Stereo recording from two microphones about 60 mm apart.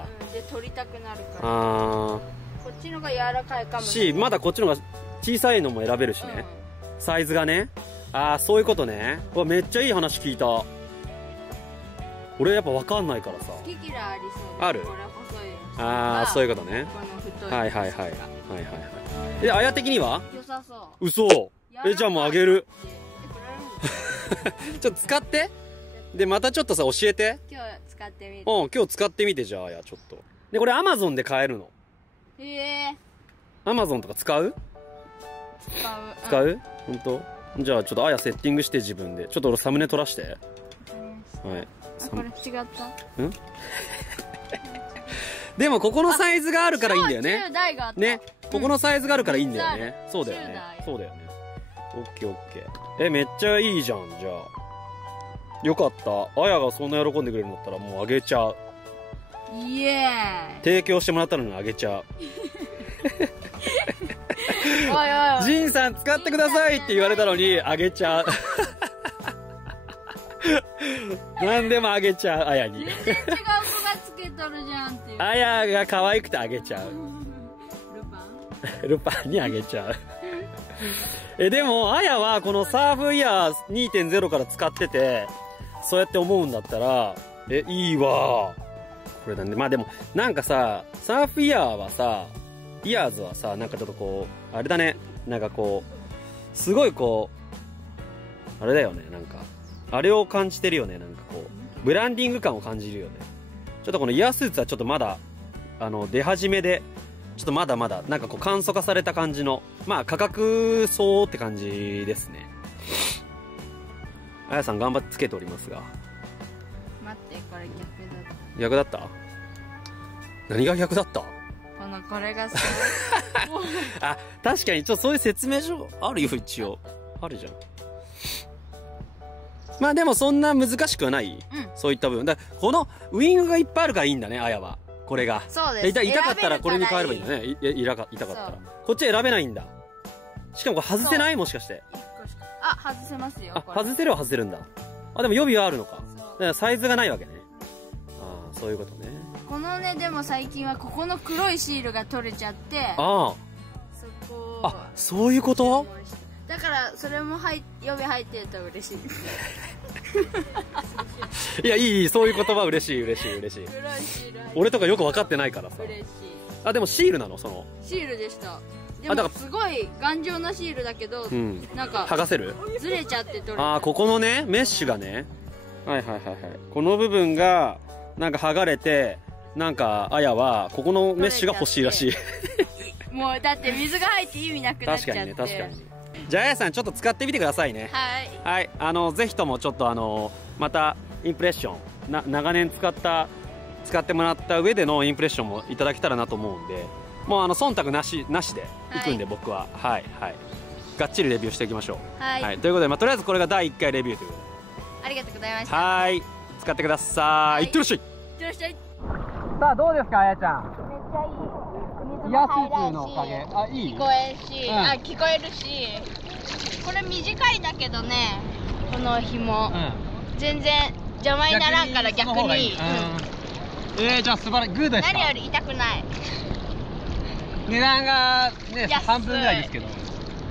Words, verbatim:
うんで取りたくなるから。ああ。こっちのが柔らかいかもし、まだこっちのが小さいのも選べるしね、うん、サイズがね。ああそういうことね。わめっちゃいい話聞いた。俺やっぱ分かんないからさ。好き嫌いありそうで。ある。これ細いやつ。ああそういうことね。この太い。はいはいはいはいはいはい。えあや的には良さそう。嘘。えじゃあもうあげる。ちょっと使ってでまたちょっとさ教えて。今日使ってみて。うん今日使ってみて。じゃああやちょっとでこれアマゾンで買えるの。へえ。アマゾンとか使う？使う。使う？本当？じゃあちょっとあやセッティングして自分で。ちょっと俺サムネ撮らして。はい。あこれ違った？ん？でもここのサイズがあるからいいんだよね。ね。ここのサイズがあるからいいんだよね。そうだよね。そうだよね。オッケーオッケー。えめっちゃいいじゃんじゃあ。よかった。あやがそんな喜んでくれるんだったらもうあげちゃう。イエーイ。提供してもらったのにあげちゃう。おいおいジンさん使ってくださいって言われたのにあげちゃう。何でもあげちゃうあやに。全然違う子がつけとるじゃんっていう。あやが可愛くてあげちゃう。ルパンルパンにあげちゃう。えでもあやはこのサーフイヤー にてんゼロ から使っててそうやって思うんだったらえいいわこれなんで。まあでもなんかさサーフイヤーはさイヤーズはさなんかちょっとこうあれだねなんかこうすごいこうあれだよねなんかあれを感じてるよねなんかこうブランディング感を感じるよね。ちょっとこのイヤースーツはちょっとまだあの出始めでちょっとまだまだなんかこう簡素化された感じのまあ価格相って感じですね。あやさん頑張ってつけておりますが待ってこれ逆だった。逆だった？何が逆だった？このこれがさあ確かにちょっとそういう説明書あるよ一応あるじゃん。まあでもそんな難しくはない、うん、そういった部分だこのウイングがいっぱいあるからいいんだねあやは。これがそうです。痛かったらこれに変えればいいんだね。い痛かったらこっちは選べないんだ。しかもこれ外せない？もしかしてあ外せますよ。あ外せるは外せるんだ。あでも予備はあるのか。だからサイズがないわけね。ああそういうことね。このねでも最近はここの黒いシールが取れちゃってああそこあそういうことだからそれも入予備入ってると嬉しい。いやいいそういう言葉嬉しい嬉しい嬉しい。黒いシール俺とかよく分かってないからさ。嬉しい。あでもシールなのそのシールでした。でもすごい頑丈なシールだけど、うん、なんか剥がせるずれちゃって取れああここのねメッシュがねはいはいはいはいこの部分がなんか剥がれてなんかあやはここのメッシュが欲しいらしい。もうだって水が入って意味なくなっちゃって。確かにね確かに。じゃああやさんちょっと使ってみてくださいね。はいはいあのぜひともちょっとあのまたインプレッションな長年使った使ってもらった上でのインプレッションもいただけたらなと思うんでもうあの忖度なしなしでいくんで、はい、僕ははいはいがっちりレビューしていきましょう。はい、はい、ということで、まあ、とりあえずこれがだいいっかいレビューということでありがとうございました。はい使ってください。いってらっしゃい。いってらっしゃい。さあどうですかあやちゃん。めっちゃいい。イヤースーツのおかげあいい聞こえるし、うん、あ聞こえるしこれ短いんだけどねこの紐、うん、全然邪魔にならんから逆にいい。うん、えー、じゃあ素晴らしいグーですか。何より痛くない。値段がね半分ぐらいですけど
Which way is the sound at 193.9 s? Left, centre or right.
Centre.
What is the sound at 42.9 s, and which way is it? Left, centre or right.
Music, left.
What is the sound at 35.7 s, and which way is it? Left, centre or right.
Speech, left.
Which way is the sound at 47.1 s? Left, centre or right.
Left.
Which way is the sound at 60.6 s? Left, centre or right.
Left.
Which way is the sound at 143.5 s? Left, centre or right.
Left.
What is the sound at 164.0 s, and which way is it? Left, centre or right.
Speech, centre.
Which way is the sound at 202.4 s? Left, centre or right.
Centre.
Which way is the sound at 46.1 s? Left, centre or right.
Centre.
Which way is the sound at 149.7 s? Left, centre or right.
Right.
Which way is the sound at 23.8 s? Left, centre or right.
Centre.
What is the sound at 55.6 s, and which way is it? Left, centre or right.
Speech, left.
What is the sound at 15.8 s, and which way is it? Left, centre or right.
Speech, left.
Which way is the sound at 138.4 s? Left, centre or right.
Left.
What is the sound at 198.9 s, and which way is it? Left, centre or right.
Speech, centre.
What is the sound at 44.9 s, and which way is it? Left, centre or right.
Music, centre.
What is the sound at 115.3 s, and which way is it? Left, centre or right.
Speech, left.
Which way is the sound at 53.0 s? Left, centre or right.
Left.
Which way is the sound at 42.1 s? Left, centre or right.
Right.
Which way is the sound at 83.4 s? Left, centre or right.
Left.